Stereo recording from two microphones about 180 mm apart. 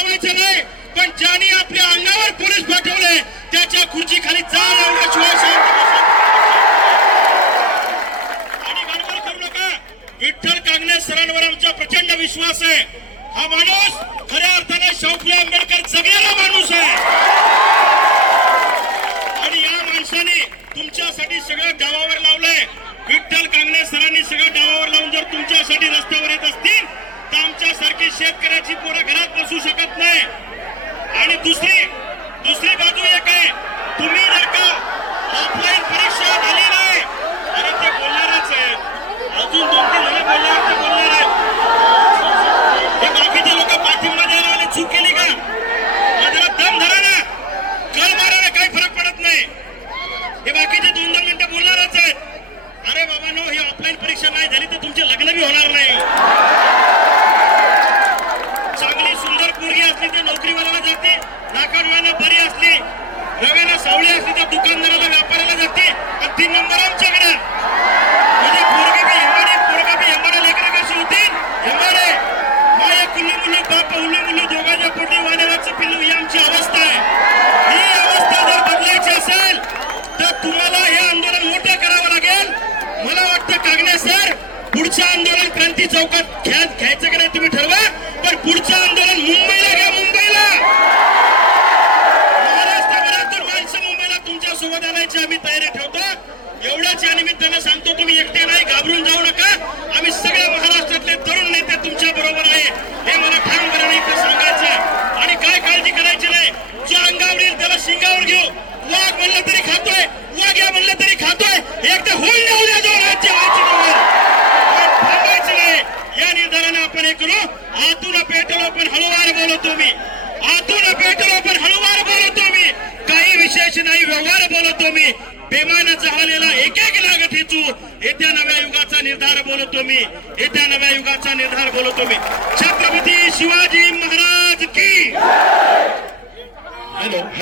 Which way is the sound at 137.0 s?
50° right (ahead or behind).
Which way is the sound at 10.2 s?
45° right (ahead or behind).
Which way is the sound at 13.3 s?
45° right (ahead or behind).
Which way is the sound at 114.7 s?
50° right (ahead or behind).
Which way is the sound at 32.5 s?
50° right (ahead or behind).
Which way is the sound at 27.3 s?
50° right (ahead or behind).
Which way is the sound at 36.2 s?
40° right (ahead or behind).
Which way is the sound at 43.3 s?
40° right (ahead or behind).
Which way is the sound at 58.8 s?
50° right (ahead or behind).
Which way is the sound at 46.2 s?
45° right (ahead or behind).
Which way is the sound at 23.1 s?
45° right (ahead or behind).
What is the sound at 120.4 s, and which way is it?
A man's voice, 50° right (ahead or behind).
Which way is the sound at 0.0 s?
50° right (ahead or behind).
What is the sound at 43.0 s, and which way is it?
Chatter, 40° right (ahead or behind).